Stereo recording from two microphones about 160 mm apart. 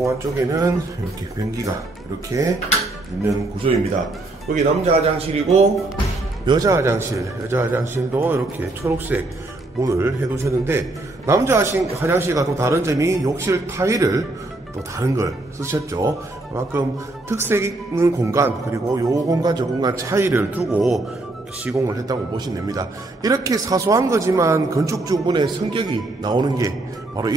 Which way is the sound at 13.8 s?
20° right (ahead or behind).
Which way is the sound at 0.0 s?
20° right (ahead or behind).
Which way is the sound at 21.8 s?
20° right (ahead or behind).